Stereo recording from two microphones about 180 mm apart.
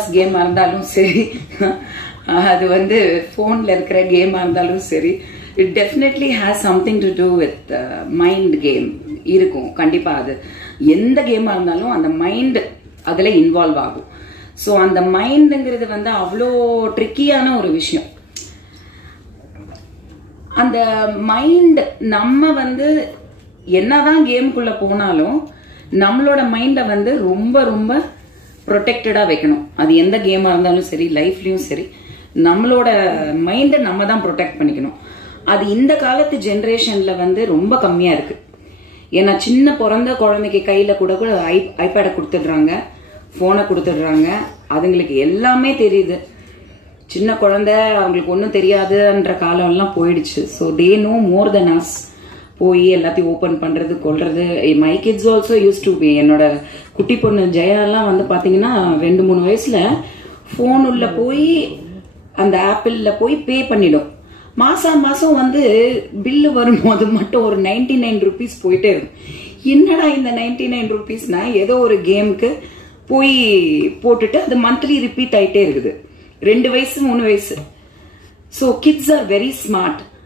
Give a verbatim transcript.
கேமா இருந்தாலும் சரி, அது வந்து போன்ல இருக்கிற கேமா இருந்தாலும் சரி, it definitely has something to do with mind game இருக்கும். கண்டிப்பா அது எந்த கேமா இருந்தாலும் அந்த மைண்ட் அதுல இன்வால்வ் ஆகும். ஸோ அந்த மைண்டுங்கிறது வந்து அவ்வளோ ட்ரிக்கியான ஒரு விஷயம். அந்த மைண்ட் நம்ம வந்து என்னதான் கேமுக்குள்ள போனாலும் நம்மளோட மைண்டை வந்து ரொம்ப ரொம்ப ப்ரொடெக்டடா வைக்கணும். அது எந்த கேமா இருந்தாலும் சரி, லைஃப்லயும் சரி, நம்மளோட மைண்டை நம்ம தான் ப்ரொடெக்ட் பண்ணிக்கணும். அது இந்த காலத்து ஜென்ரேஷன்ல வந்து ரொம்ப கம்மியா இருக்கு. ஏன்னா சின்ன பிறந்த குழந்தைக்கு கையில கூட கூட ஐ ஐபேடை கொடுத்துடுறாங்க, போனை கொடுத்துடுறாங்க. அதுங்களுக்கு எல்லாமே தெரியுது. சின்ன குழந்தை அவங்களுக்கு ஒன்றும் தெரியாதுன்ற காலம் எல்லாம் போயிடுச்சு. So they no more then as. போய் எல்லாத்தையும் ஓப்பன் பண்றது கொள்றது. My kids also use to be. என்னோட குட்டி பொண்ணு ஜெயாலாம் வந்து பாத்தீங்கன்னா ரெண்டு மூணு வயசுல போன் உள்ள போய் அந்த ஆப்பிள்ல போய் பே பண்ணிடும். மாசம் மாசம் வந்து பில்லு வரும்போது மட்டும் ஒரு நைன்டி நைன் ருபீஸ் போயிட்டே இருக்கும். என்னடா இந்த நைன்டி நைன் ருபீஸ்னா ஏதோ ஒரு கேமுக்கு போய் போட்டுட்டு அது மந்த்லி ரிப்பீட் ஆயிட்டே இருக்குது. ரெண்டு வயசு மூணு வயசு. So kids are very smart.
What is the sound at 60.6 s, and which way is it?
A woman's voice, 50° left (ahead or behind).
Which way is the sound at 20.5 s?
60° left (ahead or behind).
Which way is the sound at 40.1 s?
50° left (ahead or behind).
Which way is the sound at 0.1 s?
55° left (ahead or behind).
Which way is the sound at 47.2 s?
50° left (ahead or behind).